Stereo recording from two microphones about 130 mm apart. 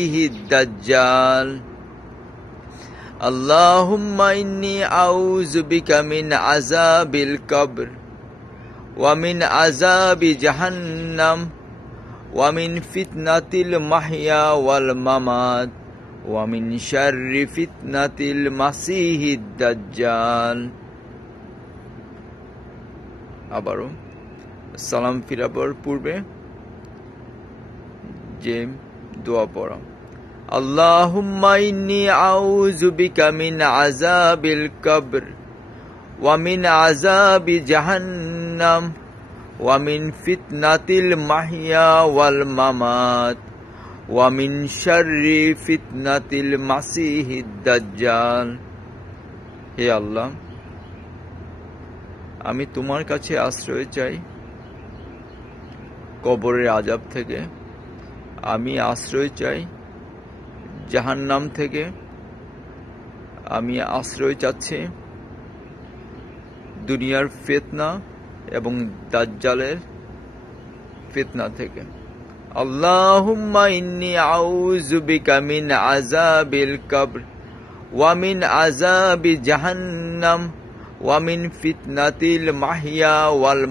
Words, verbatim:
الدجال اللهم إني أعوذ بك من عذاب القبر ومن عذاب جهنم ومن فتنة المحيا والممات ومن شر فتنة المسيح الدجال আবারও সালাম ফিরাবার পূর্বে যে দোয়া পড়া আল্লাহুম্মা ইন্নী আউযু বিকা মিন আযাবিল কবর ওয়া মিন আযাবি জাহান্নাম ওয়া মিন ফিতনাতিল মাহইয়া ওয়াল মামাত ওয়া মিন শাররি ফিতনাতিল মাসিহিদ দাজ্জাল। হে আল্লাহ, আমি তোমার কাছে আশ্রয় চাই কবরের আযাব থেকে, আমি আশ্রয় চাই জাহান্নাম থেকে, আমি আশ্রয় চাচ্ছি দুনিয়ার ফিতনা এবং দাজ্জালের ফিতনা থেকে। আল্লাহুম্মা ইন্নী আউযু বিকা মিন আযাবিল কবর ওয়া মিন আযাবি জাহান্নাম ওয়া মিন ফিতনাতিল মাহইয়া ওয়াল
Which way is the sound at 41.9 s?
15° right (ahead or behind).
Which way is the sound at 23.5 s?
5° right (ahead or behind).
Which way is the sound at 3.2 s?
5° right (ahead or behind).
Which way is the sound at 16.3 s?
15° right (ahead or behind).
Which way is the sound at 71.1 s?
10° right (ahead or behind).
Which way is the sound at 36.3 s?
10° right (ahead or behind).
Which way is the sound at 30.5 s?
5° right (ahead or behind).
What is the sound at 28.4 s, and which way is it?
Speech, 5° right (ahead or behind).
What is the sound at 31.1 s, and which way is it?
Speech, 15° right (ahead or behind).